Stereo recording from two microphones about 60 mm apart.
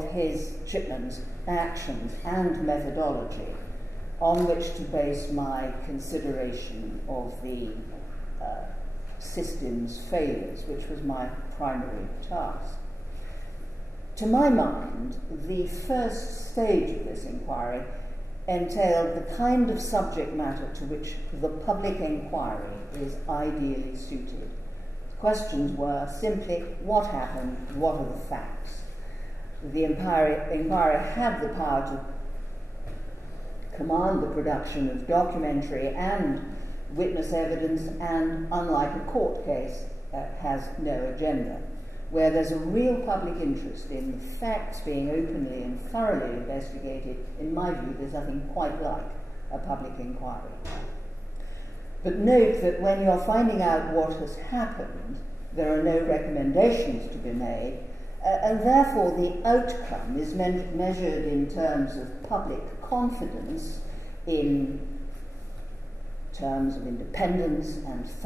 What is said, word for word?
his Shipman's actions and methodology on which to base my consideration of the uh, system's failures, which was my primary task. To my mind, the first stage of this inquiry entailed the kind of subject matter to which the public inquiry is ideally suited. The questions were simply, what happened, what are the facts? The inquiry, inquiry had the power to command the production of documentary and witness evidence, and unlike a court case, uh, has no agenda. Where there's a real public interest in the facts being openly and thoroughly investigated, in my view, there's nothing quite like a public inquiry. But note that when you're finding out what has happened, there are no recommendations to be made, uh, and therefore the outcome is me measured in terms of public confidence, in terms of independence and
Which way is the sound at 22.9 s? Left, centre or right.
Left.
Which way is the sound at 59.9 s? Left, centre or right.
Left.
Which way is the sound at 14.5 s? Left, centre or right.
Left.